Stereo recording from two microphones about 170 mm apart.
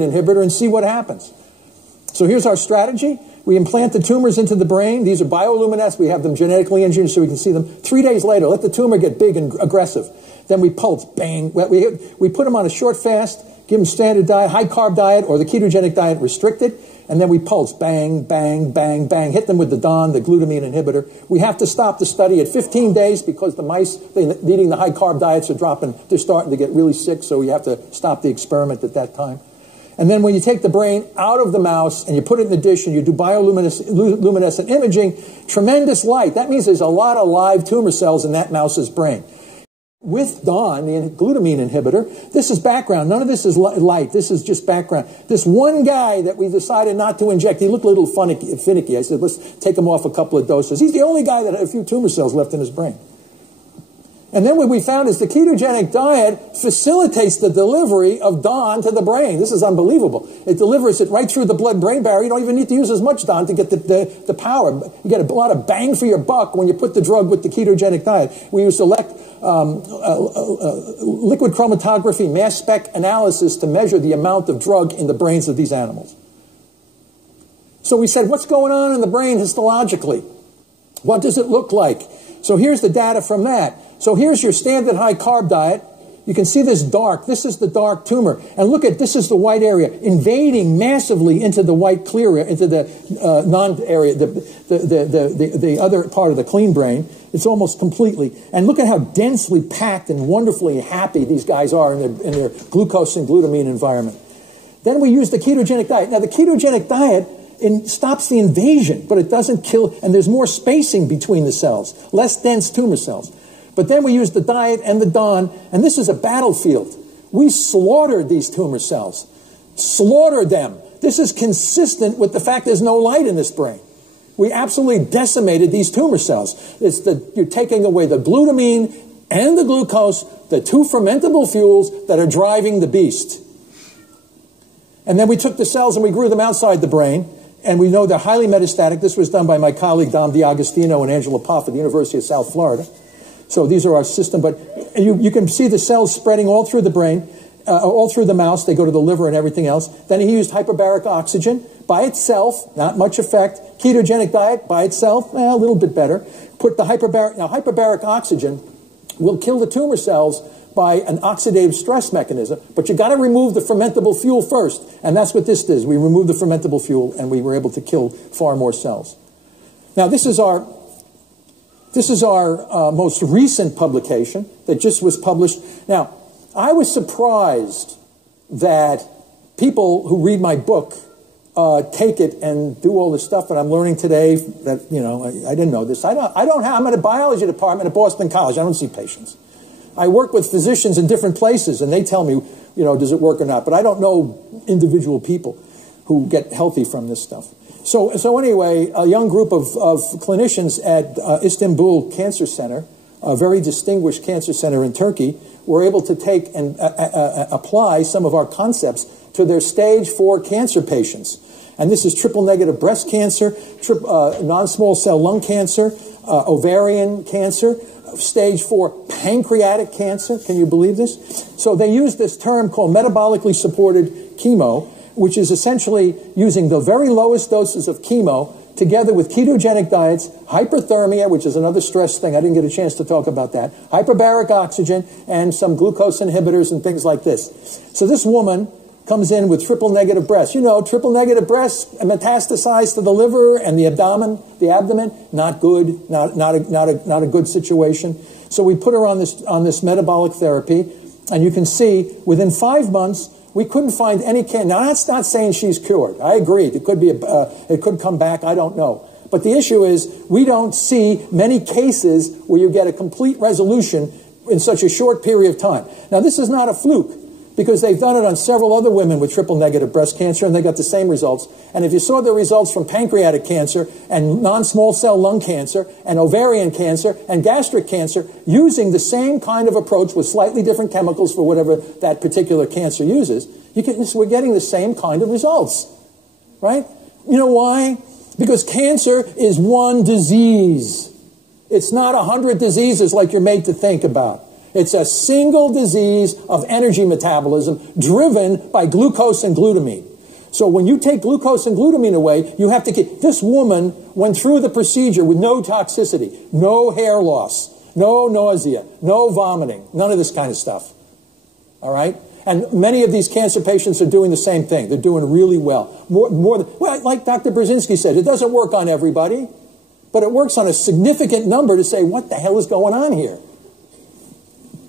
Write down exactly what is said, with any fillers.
inhibitor and see what happens. So here's our strategy. We implant the tumors into the brain. These are bioluminescent. We have them genetically engineered so we can see them. Three days later, let the tumor get big and aggressive. Then we pulse, bang. We, we put them on a short fast, give them standard diet, high-carb diet, or the ketogenic diet restricted, and then we pulse, bang, bang, bang, bang, hit them with the D O N, the glutamine inhibitor. We have to stop the study at fifteen days because the mice, they, eating the high-carb diets are dropping, they're starting to get really sick, so we have to stop the experiment at that time. And then when you take the brain out of the mouse and you put it in the dish and you do bioluminescent imaging, tremendous light. That means there's a lot of live tumor cells in that mouse's brain. With D O N, the glutamine inhibitor, this is background. None of this is light. This is just background. This one guy that we decided not to inject, he looked a little finicky. finicky. I said, let's take him off a couple of doses. He's the only guy that had a few tumor cells left in his brain. And then what we found is the ketogenic diet facilitates the delivery of D O N to the brain. This is unbelievable. It delivers it right through the blood-brain barrier. You don't even need to use as much D O N to get the, the, the power. You get a lot of bang for your buck when you put the drug with the ketogenic diet. We use select um, uh, uh, liquid chromatography mass spec analysis to measure the amount of drug in the brains of these animals. So we said, what's going on in the brain histologically? What does it look like? So here's the data from that. So here's your standard high-carb diet. You can see this dark. This is the dark tumor. And look at, this is the white area, invading massively into the white clear area, into the uh, non-area, the, the, the, the, the other part of the clean brain. It's almost completely. And look at how densely packed and wonderfully happy these guys are in their, in their glucose and glutamine environment. Then we use the ketogenic diet. Now, the ketogenic diet it stops the invasion, but it doesn't kill, and there's more spacing between the cells, less dense tumor cells. But then we use the diet and the D O N, and this is a battlefield. We slaughtered these tumor cells, slaughtered them. This is consistent with the fact there's no light in this brain. We absolutely decimated these tumor cells. It's the, you're taking away the glutamine and the glucose, the two fermentable fuels that are driving the beast. And then we took the cells and we grew them outside the brain. And we know they're highly metastatic. This was done by my colleague Dom D'Agostino and Angela Poff at the University of South Florida. So these are our system. But you, you can see the cells spreading all through the brain, uh, all through the mouse. They go to the liver and everything else. Then he used hyperbaric oxygen by itself, not much effect. Ketogenic diet by itself, eh, a little bit better. Put the hyperbaric, now hyperbaric oxygen will kill the tumor cells by an oxidative stress mechanism, but you got to remove the fermentable fuel first, and that's what this does. We remove the fermentable fuel, and we were able to kill far more cells. Now, this is our this is our uh, most recent publication that just was published. Now, I was surprised that people who read my book uh, take it and do all this stuff that I'm learning today that, you know, I, I didn't know this. I don't, I don't have, I'm in a biology department at Boston College. I don't see patients. I work with physicians in different places, and they tell me, you know, does it work or not? But I don't know individual people who get healthy from this stuff. So, so anyway, a young group of, of clinicians at uh, Istanbul Cancer Center, a very distinguished cancer center in Turkey, were able to take and uh, uh, apply some of our concepts to their stage four cancer patients. And this is triple negative breast cancer, uh, non-small cell lung cancer, uh, ovarian cancer, stage four pancreatic cancer. Can you believe this? So they use this term called metabolically supported chemo, which is essentially using the very lowest doses of chemo together with ketogenic diets, hyperthermia, which is another stress thing. I didn't get a chance to talk about that, hyperbaric oxygen, and some glucose inhibitors and things like this. So this woman comes in with triple negative breast. You know, triple negative breast metastasized to the liver and the abdomen, the abdomen, not good, not, not, a, not, a, not a good situation. So we put her on this, on this metabolic therapy, and you can see within five months, we couldn't find any cancer. Now, that's not saying she's cured. I agree. It could be, a, uh, it could come back. I don't know. But the issue is we don't see many cases where you get a complete resolution in such a short period of time. Now, this is not a fluke, because they've done it on several other women with triple negative breast cancer, and they got the same results. And if you saw the results from pancreatic cancer and non-small cell lung cancer and ovarian cancer and gastric cancer using the same kind of approach with slightly different chemicals for whatever that particular cancer uses, you can, we're getting the same kind of results, right? You know why? Because cancer is one disease. It's not a hundred diseases like you're made to think about. It's a single disease of energy metabolism driven by glucose and glutamine. So when you take glucose and glutamine away, you have to get... This woman went through the procedure with no toxicity, no hair loss, no nausea, no vomiting, none of this kind of stuff. All right? And many of these cancer patients are doing the same thing. They're doing really well. More, more than, well, like Doctor Brzezinski said, it doesn't work on everybody, but it works on a significant number to say, what the hell is going on here?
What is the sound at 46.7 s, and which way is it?
Speech, 45° right (ahead or behind).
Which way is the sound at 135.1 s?
40° right (ahead or behind).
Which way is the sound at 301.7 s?
45° right (ahead or behind).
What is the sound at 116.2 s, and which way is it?
Speech, 45° right (ahead or behind).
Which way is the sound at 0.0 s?
40° right (ahead or behind).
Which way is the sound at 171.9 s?
45° right (ahead or behind).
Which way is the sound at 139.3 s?
45° right (ahead or behind).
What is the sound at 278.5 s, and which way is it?
Speech, 40° right (ahead or behind).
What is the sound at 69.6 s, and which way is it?
Speech, 40° right (ahead or behind).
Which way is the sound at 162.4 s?
45° right (ahead or behind).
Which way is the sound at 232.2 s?
40° right (ahead or behind).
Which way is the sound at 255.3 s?
45° right (ahead or behind).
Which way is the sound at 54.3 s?
45° right (ahead or behind).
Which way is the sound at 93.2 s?
45° right (ahead or behind).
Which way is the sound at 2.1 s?
40° right (ahead or behind).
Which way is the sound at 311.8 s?
45° right (ahead or behind).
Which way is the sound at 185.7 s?
45° right (ahead or behind).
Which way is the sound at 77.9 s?
45° right (ahead or behind).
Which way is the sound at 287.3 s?
45° right (ahead or behind).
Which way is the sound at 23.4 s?
40° right (ahead or behind).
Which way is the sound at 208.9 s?
45° right (ahead or behind).